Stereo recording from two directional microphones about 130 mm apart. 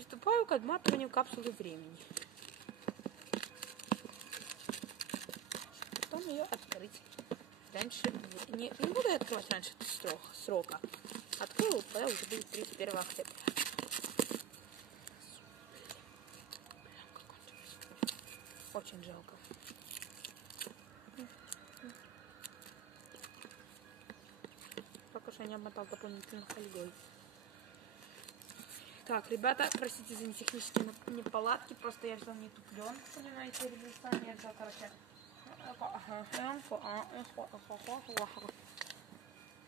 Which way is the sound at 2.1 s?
90° left.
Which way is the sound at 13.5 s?
90° left.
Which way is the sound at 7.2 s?
80° left.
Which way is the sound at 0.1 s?
90° left.